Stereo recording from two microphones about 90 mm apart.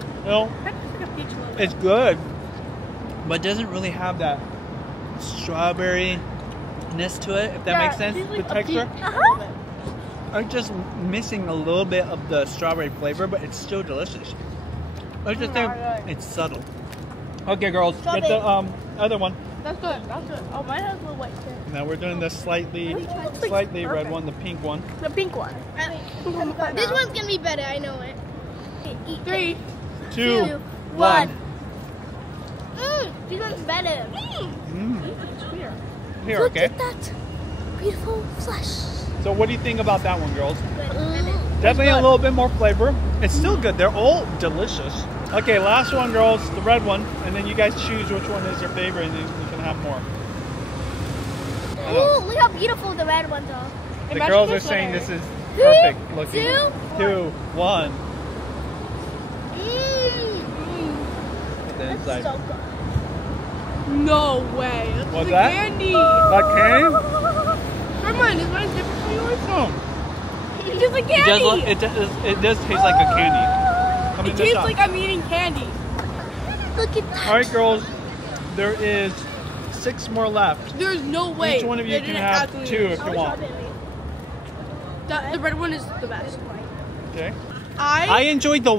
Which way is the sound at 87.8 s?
Centre (ahead or behind).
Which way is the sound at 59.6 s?
25° left (ahead or behind).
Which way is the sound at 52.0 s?
20° left (ahead or behind).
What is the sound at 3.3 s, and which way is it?
Speech, 5° right (ahead or behind).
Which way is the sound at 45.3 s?
10° right (ahead or behind).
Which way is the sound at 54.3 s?
15° right (ahead or behind).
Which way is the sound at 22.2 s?
5° right (ahead or behind).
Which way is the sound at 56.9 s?
5° right (ahead or behind).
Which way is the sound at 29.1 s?
10° left (ahead or behind).